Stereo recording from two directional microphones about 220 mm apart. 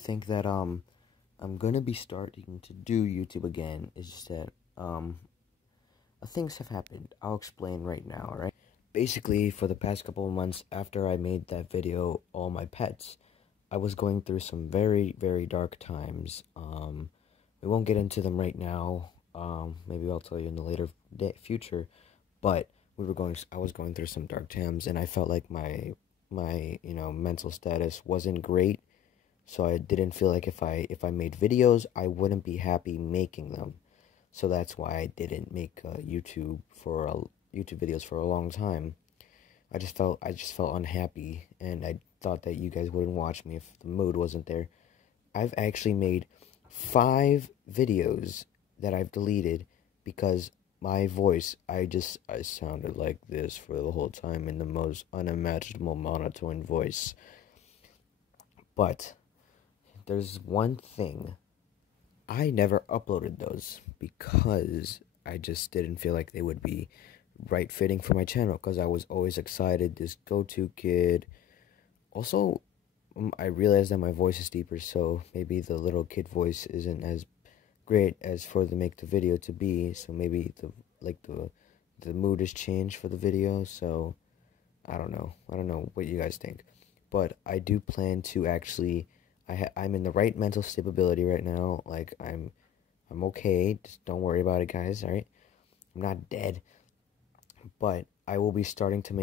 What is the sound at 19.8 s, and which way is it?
Speech, 25° left (ahead or behind).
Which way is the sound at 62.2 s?
45° left (ahead or behind).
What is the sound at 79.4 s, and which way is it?
Speech, 35° left (ahead or behind).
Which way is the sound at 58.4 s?
30° left (ahead or behind).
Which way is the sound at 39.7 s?
35° left (ahead or behind).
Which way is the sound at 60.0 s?
30° left (ahead or behind).